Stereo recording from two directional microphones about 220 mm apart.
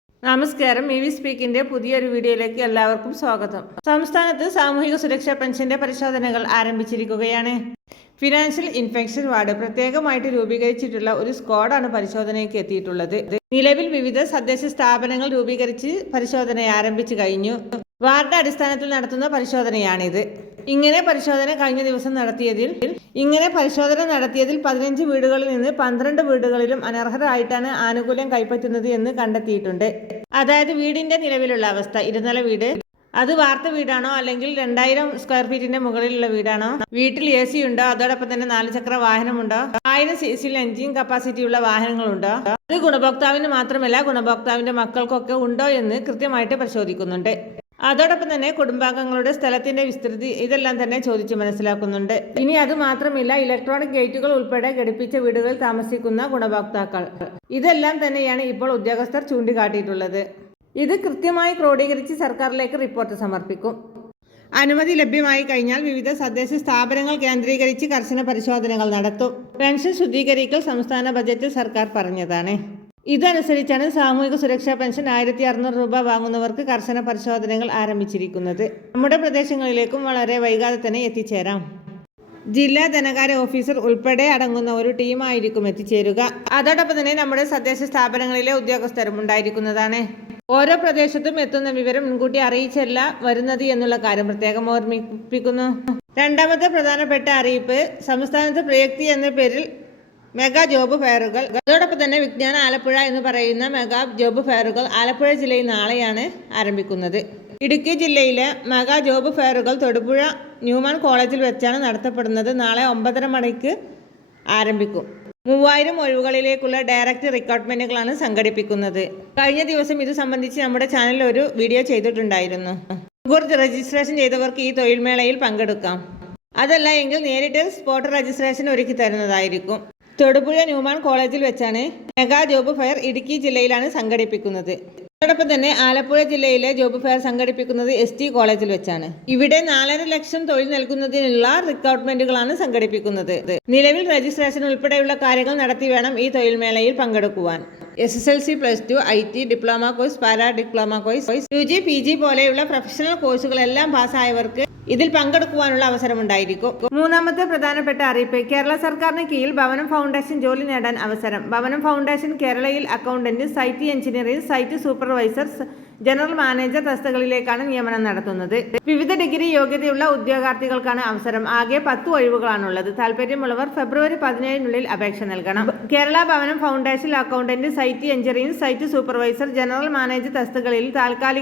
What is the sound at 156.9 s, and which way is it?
A woman's voice, 10° left (ahead or behind).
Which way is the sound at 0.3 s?
15° left (ahead or behind).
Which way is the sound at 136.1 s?
25° left (ahead or behind).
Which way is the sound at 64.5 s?
40° left (ahead or behind).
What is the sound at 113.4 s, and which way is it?
A woman's voice, 30° left (ahead or behind).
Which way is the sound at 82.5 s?
30° left (ahead or behind).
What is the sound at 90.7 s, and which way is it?
A woman's voice, 20° left (ahead or behind).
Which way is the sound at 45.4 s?
20° left (ahead or behind).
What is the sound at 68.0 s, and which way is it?
A man's voice, 25° left (ahead or behind).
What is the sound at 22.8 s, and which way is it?
A woman's voice, 25° left (ahead or behind).